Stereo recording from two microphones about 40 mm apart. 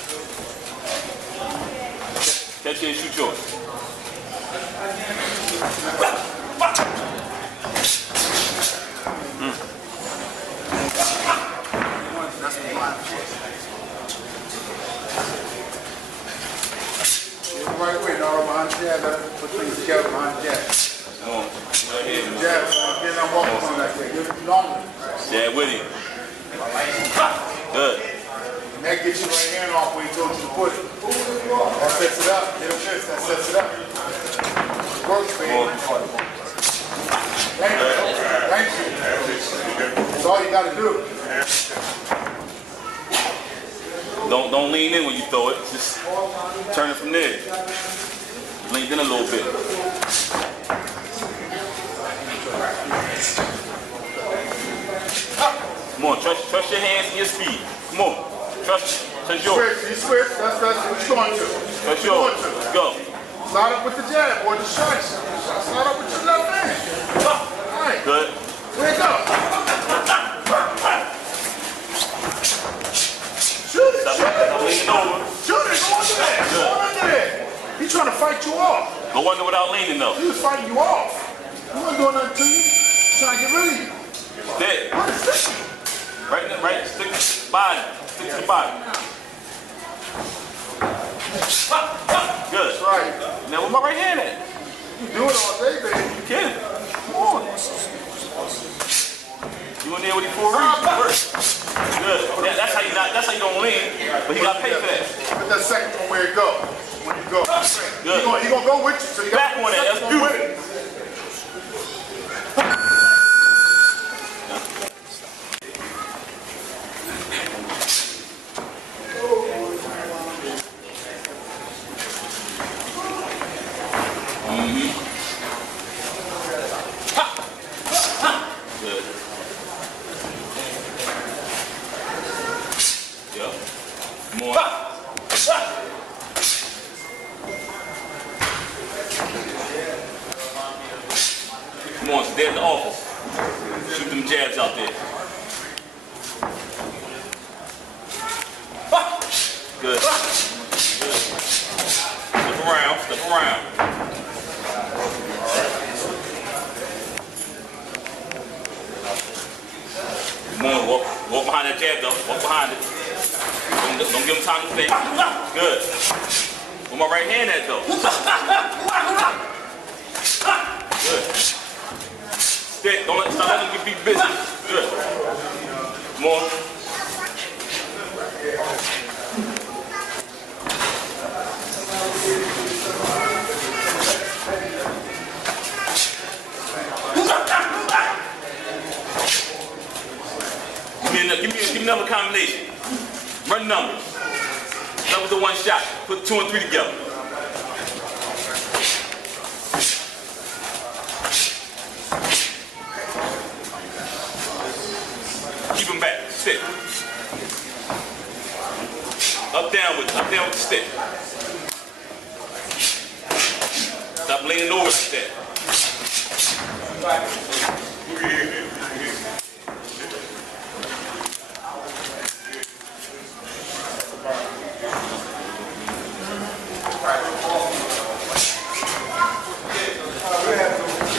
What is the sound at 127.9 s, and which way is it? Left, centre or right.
Bow-wow, centre.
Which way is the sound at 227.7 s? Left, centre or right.
Centre.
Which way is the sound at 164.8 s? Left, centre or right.
Centre.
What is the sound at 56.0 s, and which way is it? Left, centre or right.
Speech, centre.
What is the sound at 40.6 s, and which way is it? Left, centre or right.
Speech, centre.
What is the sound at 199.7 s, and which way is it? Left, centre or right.
Cupboard open or close, centre.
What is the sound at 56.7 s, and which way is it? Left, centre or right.
Speech, centre.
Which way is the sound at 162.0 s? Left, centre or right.
Centre.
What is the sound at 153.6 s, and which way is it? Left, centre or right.
Door, centre.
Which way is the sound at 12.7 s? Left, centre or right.
Centre.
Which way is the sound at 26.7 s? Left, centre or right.
Centre.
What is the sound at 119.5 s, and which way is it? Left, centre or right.
Music, centre.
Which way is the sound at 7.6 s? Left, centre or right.
Centre.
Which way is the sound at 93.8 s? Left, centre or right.
Centre.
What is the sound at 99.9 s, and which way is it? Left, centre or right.
A man's voice, centre.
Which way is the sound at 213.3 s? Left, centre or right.
Centre.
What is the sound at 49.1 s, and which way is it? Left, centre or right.
A man's voice, centre.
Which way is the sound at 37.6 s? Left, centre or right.
Centre.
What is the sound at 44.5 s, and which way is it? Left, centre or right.
Speech, left.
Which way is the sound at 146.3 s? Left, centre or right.
Centre.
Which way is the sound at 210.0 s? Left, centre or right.
Centre.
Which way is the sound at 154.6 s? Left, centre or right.
Centre.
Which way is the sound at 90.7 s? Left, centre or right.
Centre.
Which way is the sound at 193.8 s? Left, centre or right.
Centre.